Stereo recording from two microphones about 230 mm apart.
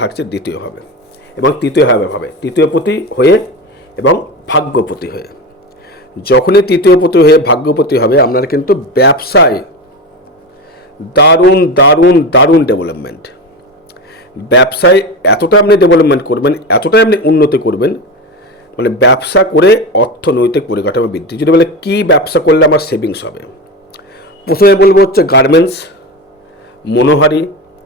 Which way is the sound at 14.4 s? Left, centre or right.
Left.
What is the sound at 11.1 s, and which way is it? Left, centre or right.
A man's voice, left.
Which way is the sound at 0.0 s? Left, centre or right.
Left.